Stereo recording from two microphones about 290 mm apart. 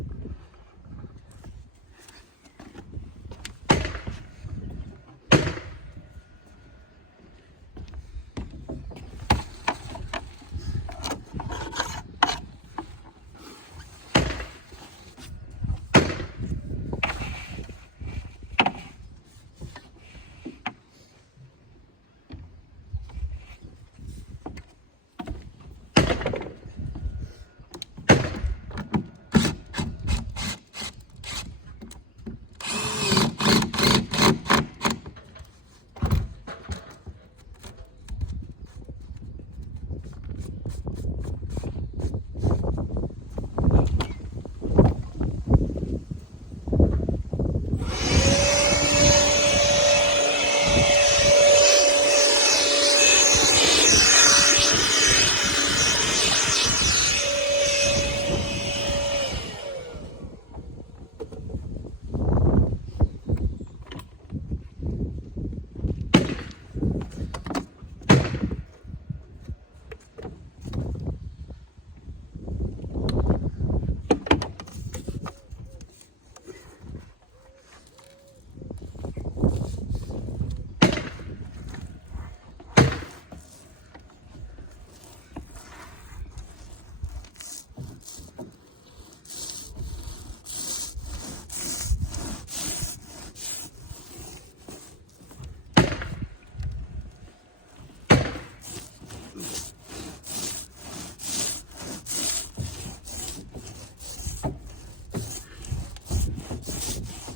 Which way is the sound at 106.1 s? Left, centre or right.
Centre.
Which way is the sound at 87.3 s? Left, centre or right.
Centre.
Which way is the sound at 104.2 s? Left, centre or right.
Centre.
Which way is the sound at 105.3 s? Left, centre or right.
Centre.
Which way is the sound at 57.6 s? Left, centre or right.
Right.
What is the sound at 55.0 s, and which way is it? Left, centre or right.
Vehicle, centre.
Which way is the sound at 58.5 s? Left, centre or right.
Right.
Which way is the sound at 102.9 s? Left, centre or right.
Centre.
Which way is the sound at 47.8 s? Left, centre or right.
Centre.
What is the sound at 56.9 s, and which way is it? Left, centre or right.
Music, centre.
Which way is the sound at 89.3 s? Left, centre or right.
Centre.